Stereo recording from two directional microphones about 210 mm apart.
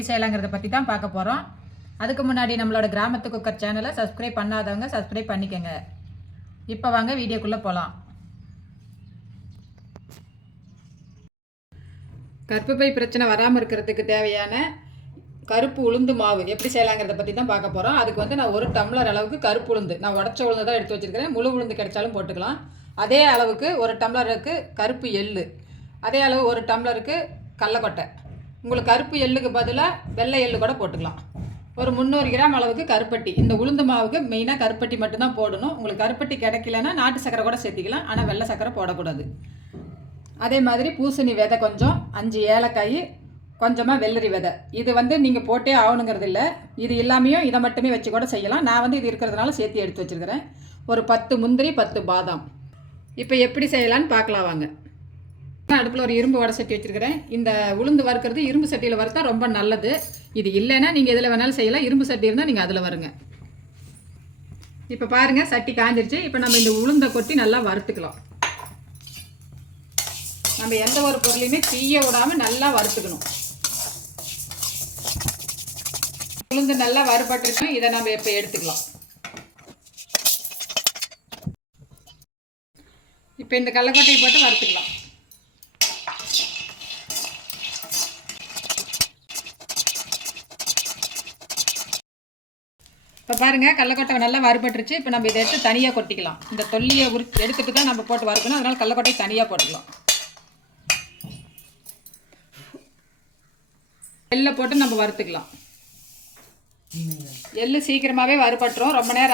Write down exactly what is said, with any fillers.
செய்யலாங்கிறத பற்றி தான் பார்க்க போகிறோம். அதுக்கு முன்னாடி நம்மளோட கிராமத்து குக்கர் சேனலை சப்ஸ்கிரைப் பண்ணாதவங்க சப்ஸ்கிரைப் பண்ணிக்கோங்க. இப்போ வாங்க வீடியோக்குள்ளே போகலாம். கர்ப்பப்பை பிரச்சனை வராமல் இருக்கிறதுக்கு தேவையான கருப்பு உளுந்து மாவு எப்படி செய்யலாங்கிறத பற்றி தான் பார்க்க போகிறோம். அதுக்கு வந்து நான் ஒரு டம்ளர் அளவுக்கு கருப்பு உளுந்து, நான் உடச்ச உளுந்து தான் எடுத்து வச்சுருக்கிறேன். முழு உளுந்து கிடைச்சாலும் போட்டுக்கலாம். அதே அளவுக்கு ஒரு டம்ளருக்கு கருப்பு எள்ளு, அதே அளவு ஒரு டம்ளருக்கு கடலக்கொட்டை. உங்களுக்கு கருப்பு எள்ளுக்கு பதிலாக வெள்ளை எள்ளு கூட போட்டுக்கலாம். ஒரு முந்நூறு கிராம் அளவுக்கு கருப்பட்டி. இந்த உளுந்து மாவுக்கு மெயினாக கருப்பட்டி மட்டும்தான் போடணும். உங்களுக்கு கருப்பட்டி கிடைக்கலன்னா நாட்டு சக்கரை கூட சேர்த்திக்கலாம், ஆனால் வெள்ளை சக்கரை போடக்கூடாது. அதே மாதிரி பூசணி விதை கொஞ்சம், அஞ்சு ஏலக்காய், கொஞ்சமாக வெள்ளரி விதை. இது வந்து நீங்கள் போட்டே ஆகணுங்கிறது இல்லை, இது எல்லாமையும் இதை மட்டுமே வச்சு கூட செய்யலாம். நான் வந்து இது இருக்கிறதுனால சேர்த்து எடுத்து வச்சுருக்கிறேன். ஒரு பத்து முந்திரி, பத்து பாதாம். இப்போ எப்படி செய்யலான்னு பார்க்கலாம் வாங்க. அடுப்பில் ஒரு இரும்பு வடை சட்டி வச்சுருக்கிறேன். இந்த உளுந்து வறுக்கிறது இரும்பு சட்டியில் வறுத்தா ரொம்ப நல்லது. இது இல்லைன்னா நீங்கள் எதில் வேணாலும் செய்யலாம். இரும்பு சட்டி இருந்தால் நீங்கள் அதில் வருங்க. இப்போ பாருங்கள், சட்டி காஞ்சிருச்சு. இப்போ நம்ம இந்த உளுந்தை கொட்டி நல்லா வறுத்துக்கலாம். நம்ம எந்த ஒரு பொருளையுமே தீய விடாமல் நல்லா வறுத்துக்கணும். உளுந்து நல்லா வறுபட்டுருக்கோம். இதை நம்ம இப்போ எடுத்துக்கலாம். இப்போ இந்த கடலக்கொட்டையை போட்டு வறுத்துக்கலாம். இப்போ பாருங்கள், கடலக்கொட்டை நல்லா வறுபட்டுருச்சு. இப்போ நம்ம இதை எடுத்து தனியாக கொட்டிக்கலாம். இந்த தொல்லியை உரி எடுத்துட்டு தான் நம்ம போட்டு வறுக்கணும். அதனால் கடலக்கொட்டையை தனியாக போட்டுக்கலாம். எள்ளை போட்டு நம்ம வறுத்துக்கலாம். எள்ளு சீக்கிரமாகவே வறுபட்டுரும். ரொம்ப நேரம்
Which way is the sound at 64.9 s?
50° right (ahead or behind).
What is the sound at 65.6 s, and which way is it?
Speech, 50° right (ahead or behind).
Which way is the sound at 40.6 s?
35° right (ahead or behind).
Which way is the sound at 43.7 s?
30° right (ahead or behind).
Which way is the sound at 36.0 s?
35° right (ahead or behind).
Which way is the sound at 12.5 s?
50° right (ahead or behind).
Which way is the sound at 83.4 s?
50° left (ahead or behind).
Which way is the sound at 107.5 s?
45° left (ahead or behind).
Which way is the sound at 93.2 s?
35° left (ahead or behind).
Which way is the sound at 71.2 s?
40° right (ahead or behind).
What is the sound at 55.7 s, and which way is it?
A woman's voice, 50° right (ahead or behind).